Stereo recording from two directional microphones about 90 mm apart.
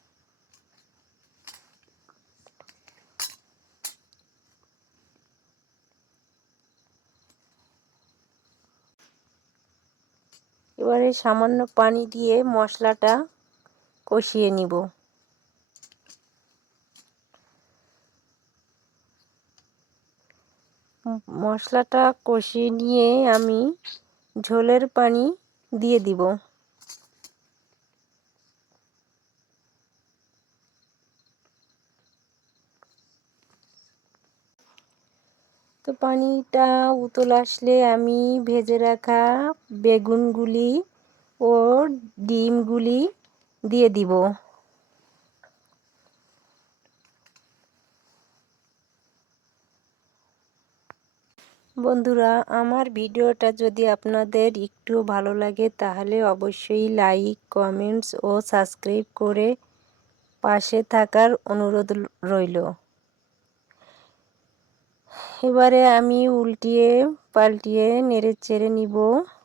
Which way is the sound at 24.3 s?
35° right (ahead or behind).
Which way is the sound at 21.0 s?
30° right (ahead or behind).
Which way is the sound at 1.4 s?
30° right (ahead or behind).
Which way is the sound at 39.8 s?
35° right (ahead or behind).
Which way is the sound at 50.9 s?
30° right (ahead or behind).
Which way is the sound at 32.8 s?
30° right (ahead or behind).